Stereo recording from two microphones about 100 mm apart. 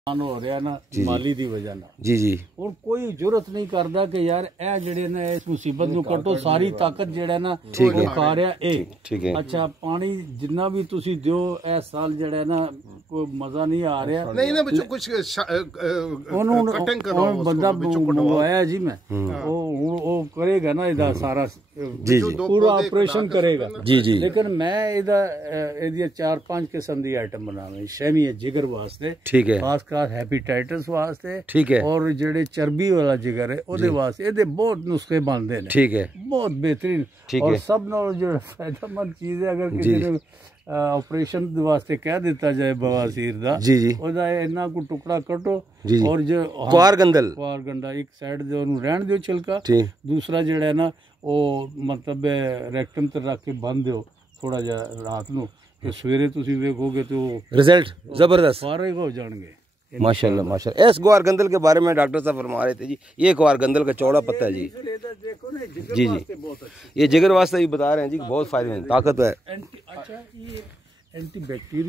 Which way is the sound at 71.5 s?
40° right (ahead or behind).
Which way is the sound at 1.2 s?
45° right (ahead or behind).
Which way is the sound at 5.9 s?
75° right (ahead or behind).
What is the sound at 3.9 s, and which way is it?
Speech, 70° right (ahead or behind).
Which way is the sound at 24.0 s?
60° right (ahead or behind).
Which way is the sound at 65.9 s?
5° right (ahead or behind).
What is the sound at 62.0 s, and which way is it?
Speech, 20° right (ahead or behind).